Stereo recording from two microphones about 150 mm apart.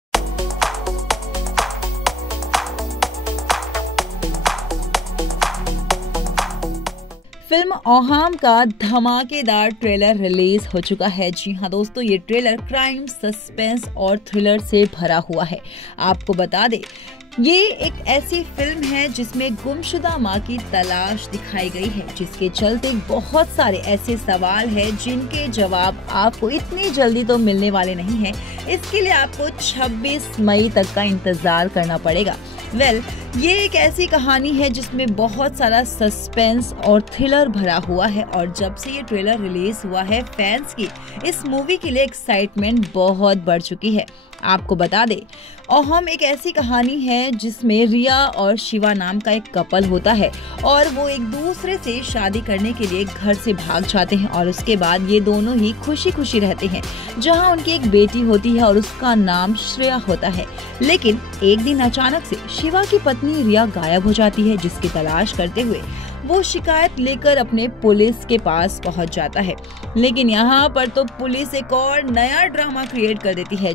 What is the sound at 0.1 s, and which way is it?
Music, centre (ahead or behind).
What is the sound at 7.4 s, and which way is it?
Speech, 35° left (ahead or behind).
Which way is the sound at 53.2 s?
50° left (ahead or behind).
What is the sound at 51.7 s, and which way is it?
Speech, centre (ahead or behind).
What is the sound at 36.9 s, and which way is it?
A woman's voice, 40° left (ahead or behind).